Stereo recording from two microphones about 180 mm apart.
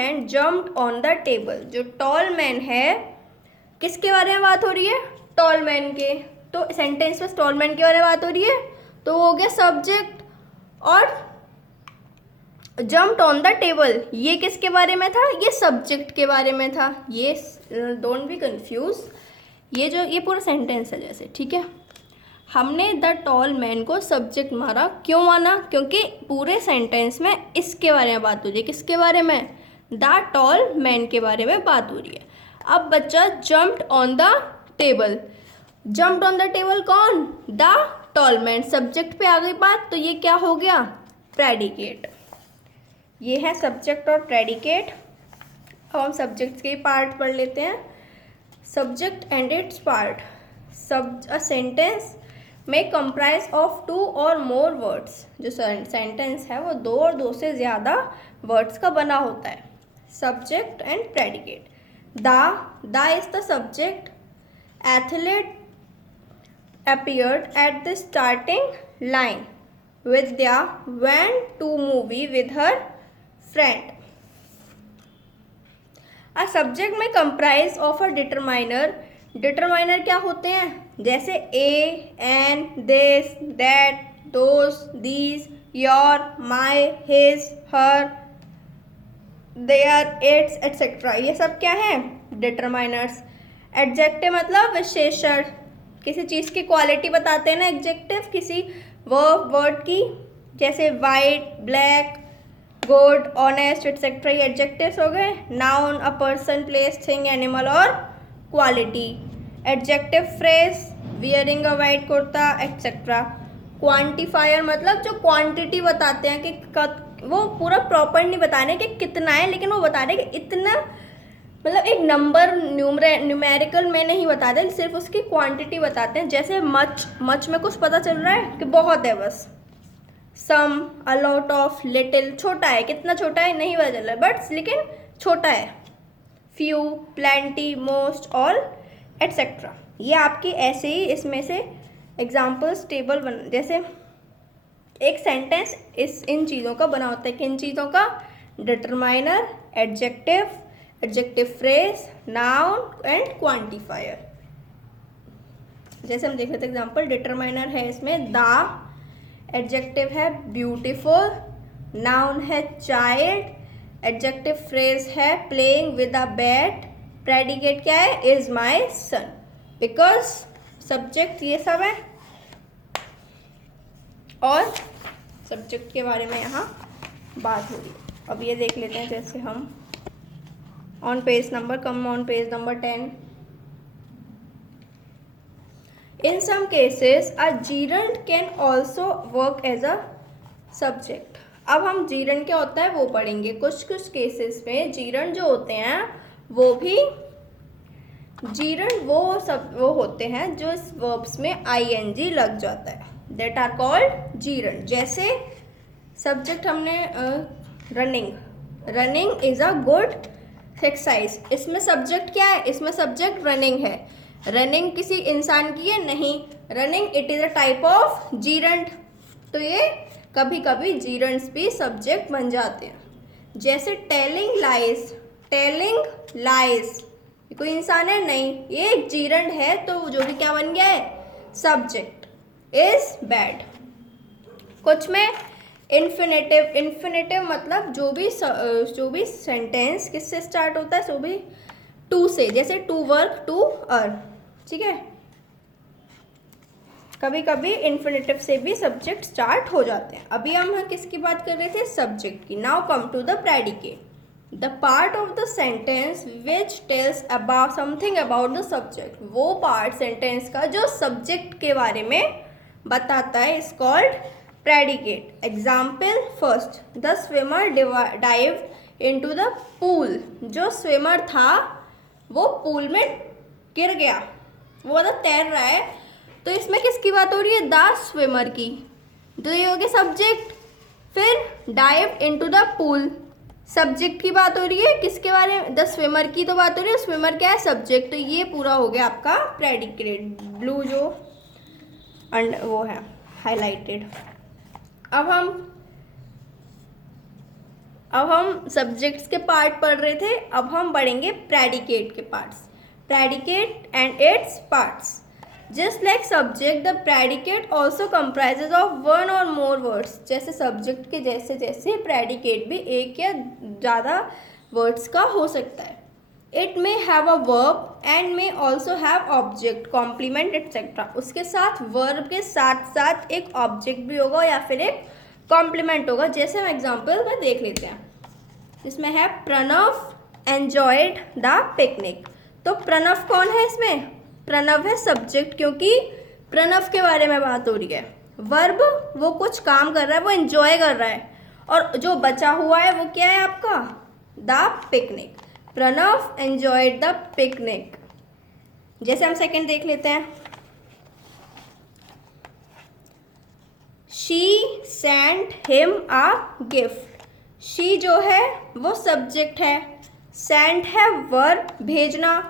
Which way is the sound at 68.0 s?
10° left (ahead or behind).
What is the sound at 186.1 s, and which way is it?
Speech, 25° left (ahead or behind).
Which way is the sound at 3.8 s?
20° left (ahead or behind).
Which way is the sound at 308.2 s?
Centre (ahead or behind).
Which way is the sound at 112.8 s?
10° left (ahead or behind).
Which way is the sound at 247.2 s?
10° left (ahead or behind).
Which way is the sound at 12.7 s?
15° left (ahead or behind).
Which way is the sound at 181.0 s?
5° left (ahead or behind).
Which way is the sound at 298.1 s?
10° left (ahead or behind).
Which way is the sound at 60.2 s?
20° left (ahead or behind).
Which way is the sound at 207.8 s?
15° left (ahead or behind).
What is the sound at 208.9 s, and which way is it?
A woman's voice, 20° left (ahead or behind).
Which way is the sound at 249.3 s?
10° left (ahead or behind).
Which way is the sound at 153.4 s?
25° left (ahead or behind).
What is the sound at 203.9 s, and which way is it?
A woman's voice, 10° left (ahead or behind).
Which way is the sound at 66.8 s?
10° left (ahead or behind).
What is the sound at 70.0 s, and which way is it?
A woman's voice, 15° left (ahead or behind).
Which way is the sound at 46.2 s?
5° left (ahead or behind).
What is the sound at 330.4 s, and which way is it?
A woman's voice, 15° left (ahead or behind).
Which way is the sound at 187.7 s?
20° left (ahead or behind).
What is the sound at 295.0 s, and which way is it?
A woman's voice, 20° left (ahead or behind).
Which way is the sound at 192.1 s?
15° left (ahead or behind).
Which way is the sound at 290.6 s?
10° left (ahead or behind).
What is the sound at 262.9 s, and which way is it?
A woman's voice, 20° left (ahead or behind).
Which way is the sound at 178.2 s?
15° left (ahead or behind).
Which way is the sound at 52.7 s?
5° left (ahead or behind).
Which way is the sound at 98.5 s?
5° left (ahead or behind).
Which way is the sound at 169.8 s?
25° left (ahead or behind).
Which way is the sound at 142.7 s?
Centre (ahead or behind).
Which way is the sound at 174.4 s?
5° left (ahead or behind).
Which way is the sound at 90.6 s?
20° left (ahead or behind).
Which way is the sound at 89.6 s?
Centre (ahead or behind).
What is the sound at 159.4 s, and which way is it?
A woman's voice, 20° left (ahead or behind).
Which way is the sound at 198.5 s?
20° left (ahead or behind).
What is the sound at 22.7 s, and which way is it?
A woman's voice, 30° left (ahead or behind).